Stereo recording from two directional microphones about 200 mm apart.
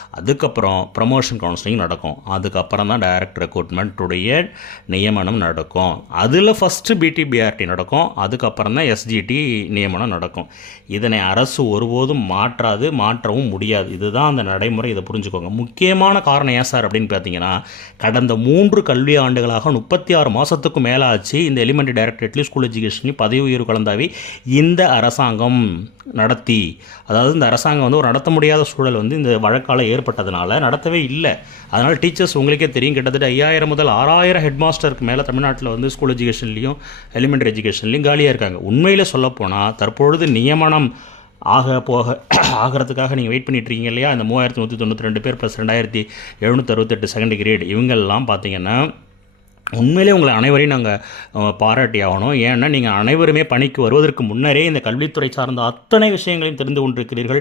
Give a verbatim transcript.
அதுக்கப்புறம் promotion counselling நடக்கும். அதுக்கப்புறம் தான் டைரக்ட் ரெக்ரூட்மெண்ட்டுடைய நியமனம் நடக்கும். அதில் ஃபஸ்ட்டு பிடிபிஆர்டி நடக்கும், அதுக்கப்புறம் தான் எஸ்ஜிடி நியமனம் நடக்கும். இதனை அரசு ஒருபோதும் மாற்றாது, மாற்றவும் முடியாது. இதுதான் அந்த நடைமுறை. இதை புரிஞ்சுக்கோங்க. முக்கியமான காரணம் ஏன் சார் அப்படின்னு பார்த்தீங்கன்னா, கடந்த மூன்று கல்வி ஆண்டுகளாக முப்பத்தி ஆறு மாதத்துக்கு மேலே ஆச்சு இந்த எலிமெண்ட்ரி டைரக்டரேட்லேயும் ஸ்கூல் எஜுகேஷன்லையும் பதவி உயர்வு கலந்தாவி இந்த அரசாங்கம் நடத்தி, அதாவது இந்த அரசாங்கம் வந்து ஒரு நடத்த முடியாத சூழல் வந்து இந்த வழக்கால் ஏற்பட்டதுனால நடத்தவே இல்லை. அதனால் டீச்சர்ஸ் உங்களுக்கே தெரியும், கிட்டத்தட்ட ஐயாயிரம் முதல் ஆறாயிரம் ஹெட் மாஸ்டருக்கு மேலே தமிழ்நாட்டில் வந்து ஸ்கூல் எஜுகேஷன்லேயும் எலிமெண்ட்ரி எஜுகேஷன்லேயும் காலியாக இருக்காங்க. உண்மையில் சொல்லப்போனால் தற்பொழுது நியமனம் ஆக போக ஆகிறதுக்காக நீங்கள் வெயிட் பண்ணிட்டுருக்கீங்க இல்லையா, இந்த மூவாயிரத்தி நூற்றி தொண்ணூற்றி ரெண்டு பேர் ப்ளஸ் ரெண்டாயிரத்தி எழுநூற்றி அறுபத்தெட்டு செகண்ட் கிரேட் இவங்கெல்லாம் பார்த்தீங்கன்னா உண்மையிலே உங்களை அனைவரையும் நாங்கள் பாராட்டி ஆகணும். ஏன்னா நீங்கள் அனைவருமே பணிக்கு வருவதற்கு முன்னரே இந்த கல்வித்துறை சார்ந்த அத்தனை விஷயங்களையும் தெரிந்து கொண்டிருக்கிறீர்கள்.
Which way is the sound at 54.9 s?
25° left (ahead or behind).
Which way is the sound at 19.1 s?
45° left (ahead or behind).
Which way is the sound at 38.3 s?
45° left (ahead or behind).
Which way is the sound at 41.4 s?
30° left (ahead or behind).